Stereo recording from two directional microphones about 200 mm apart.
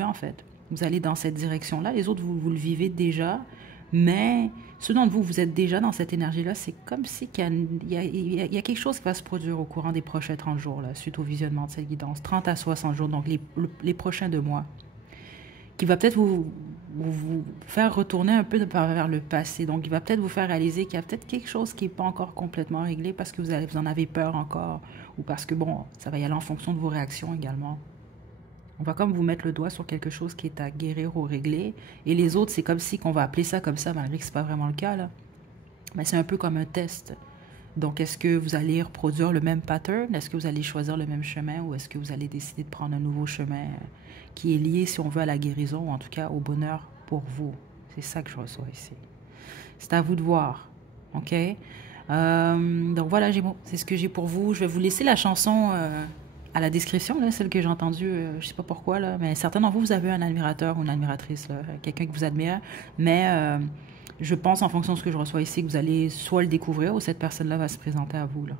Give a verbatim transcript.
en fait. Vous allez dans cette direction-là. Les autres, vous, vous le vivez déjà. Mais ceux d'entre vous, vous êtes déjà dans cette énergie-là. C'est comme si il y, a, il, y a, il y a quelque chose qui va se produire au courant des prochains trente jours, là, suite au visionnement de cette guidance. trente à soixante jours, donc les, les prochains deux mois. Qui va peut-être vous, vous, vous faire retourner un peu de, vers le passé. Donc, il va peut-être vous faire réaliser qu'il y a peut-être quelque chose qui n'est pas encore complètement réglé parce que vous, avez, vous en avez peur encore. Ou parce que, bon, ça va y aller en fonction de vos réactions également. On va comme vous mettre le doigt sur quelque chose qui est à guérir ou régler. Et les autres, c'est comme si qu'on va appeler ça comme ça, malgré que ce n'est pas vraiment le cas, là. Mais c'est un peu comme un test. Donc, est-ce que vous allez reproduire le même pattern? Est-ce que vous allez choisir le même chemin? Ou est-ce que vous allez décider de prendre un nouveau chemin qui est lié, si on veut, à la guérison, ou en tout cas au bonheur pour vous? C'est ça que je reçois ici. C'est à vous de voir. OK? Euh, donc, voilà, Gémeaux. C'est ce que j'ai pour vous. Je vais vous laisser la chanson... Euh, à la description, là, celle que j'ai entendue, euh, je ne sais pas pourquoi, là, mais certains d'entre vous, vous avez un admirateur ou une admiratrice, quelqu'un qui vous admire, mais euh, je pense, en fonction de ce que je reçois ici, que vous allez soit le découvrir ou cette personne-là va se présenter à vous, là.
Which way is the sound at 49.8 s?
45° right (ahead or behind).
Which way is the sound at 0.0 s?
45° right (ahead or behind).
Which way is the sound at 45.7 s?
45° right (ahead or behind).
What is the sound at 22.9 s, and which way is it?
Speech, 45° right (ahead or behind).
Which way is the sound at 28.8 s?
45° right (ahead or behind).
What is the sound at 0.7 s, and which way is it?
Speech, 45° right (ahead or behind).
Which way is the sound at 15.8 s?
45° right (ahead or behind).